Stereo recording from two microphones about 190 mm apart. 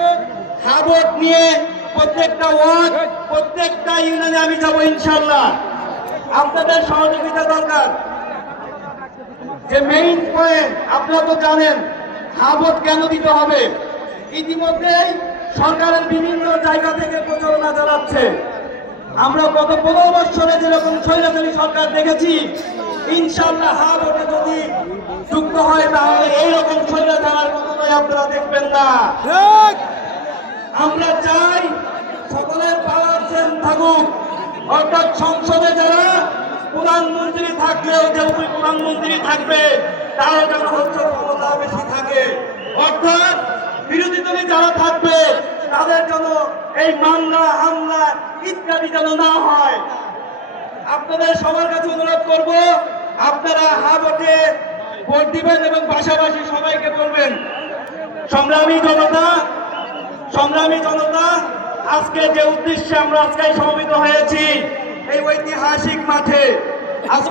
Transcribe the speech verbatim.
হাবত নিয়ে প্রত্যেকটা ওয়ার্ড প্রত্যেকটা ইউনিয়নে আমি যাব ইনশাআল্লাহ। আপনাদের সহযোগিতা দরকার। যে মেইন পয়েন্ট আপনারা তো জানেন হাবত কেন দিতে হবে। ইতিমধ্যেই সরকারের বিভিন্ন জায়গা থেকে প্রচারণা চালাচ্ছে। আমরা গত পনেরো বছরে যেরকম স্বৈরাচারী সরকার দেখেছি, ইনশাআল্লাহ হাবতে যদি যুক্ত হয় তাহলে এইরকম স্বৈরাচার কখনোই আপনারা দেখবেন না। আমরা চাই সকলের পাওয়ার চেন থাকুক, অর্থাৎ সংসদে যারা প্রধানমন্ত্রী থাকলেও যে প্রধানমন্ত্রী থাকবে তারও যেন হচ্ছে ক্ষমতা বেশি থাকে, অর্থাৎ বিরোধী দলে যারা থাকবে তাদের জন্য এই মামলা হামলা ইত্যাদি যেন না হয়। আপনাদের সবার কাছে অনুরোধ করব, আপনারা হাবতে ভোট দিবেন এবং পাশাপাশি সবাইকে বলবেন, সংগ্রামী জনতা সংগ্রামী জনতা আজকে যে উদ্দেশ্যে আমরা আজকে সমবেত হয়েছি এই ঐতিহাসিক মাঠে,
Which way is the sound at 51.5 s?
60° left (ahead or behind).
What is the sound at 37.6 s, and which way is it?
A man's voice, 50° left (ahead or behind).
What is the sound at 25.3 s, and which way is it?
A man's voice, 65° left (ahead or behind).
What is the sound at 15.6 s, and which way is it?
A man's voice, 65° left (ahead or behind).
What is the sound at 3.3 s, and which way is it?
A man's voice, 45° left (ahead or behind).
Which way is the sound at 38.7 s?
45° left (ahead or behind).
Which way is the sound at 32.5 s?
55° right (ahead or behind).